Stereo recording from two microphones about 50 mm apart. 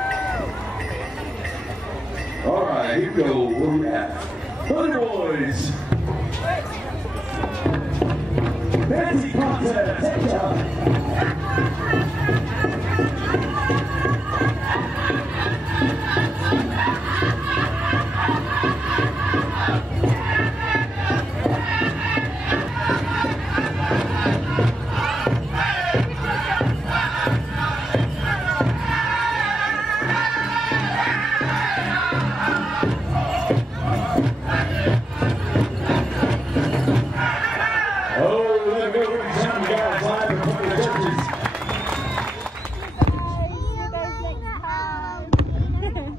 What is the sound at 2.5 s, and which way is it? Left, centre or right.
Speech, centre.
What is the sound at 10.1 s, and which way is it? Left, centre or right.
Music, centre.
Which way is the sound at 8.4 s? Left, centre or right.
Centre.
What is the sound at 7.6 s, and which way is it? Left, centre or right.
Run, centre.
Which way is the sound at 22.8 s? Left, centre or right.
Centre.